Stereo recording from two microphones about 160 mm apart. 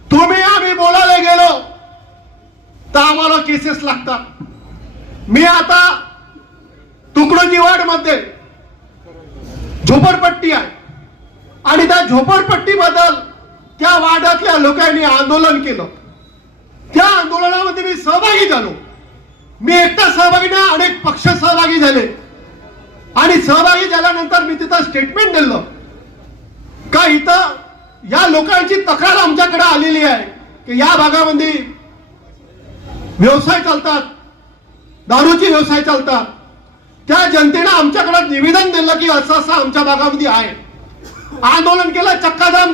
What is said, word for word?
तुम्ही आम्ही बोलायला गेलो तर आम्हाला केसेस लागतात. मी आता तुकडोजी वार्ड मध्ये झोपडपट्टी आहे आणि त्या झोपडपट्टी बद्दल त्या वार्डातल्या लोकांनी आंदोलन केलं. त्या आंदोलनामध्ये मी सहभागी झालो. मी एकटा सहभागी नाही, अनेक पक्ष सहभागी झाले आणि सहभागी झाल्यानंतर मी तिथं स्टेटमेंट दिलं का इथं या लोकांची तक्रार आमच्याकडे आलेली आहे की या भागामध्ये व्यवसाय चालतात, दारूचे व्यवसाय चालतात. त्या जनतेने आमच्याकडे निवेदन दिलं की असं असं आमच्या भागामध्ये आहे. आंदोलन केलं, चक्काजाम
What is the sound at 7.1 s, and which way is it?
A man's voice, 15° left (ahead or behind).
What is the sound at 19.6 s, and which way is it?
A man's voice, 15° left (ahead or behind).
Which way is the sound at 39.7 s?
15° left (ahead or behind).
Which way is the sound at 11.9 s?
20° left (ahead or behind).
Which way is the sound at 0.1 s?
15° left (ahead or behind).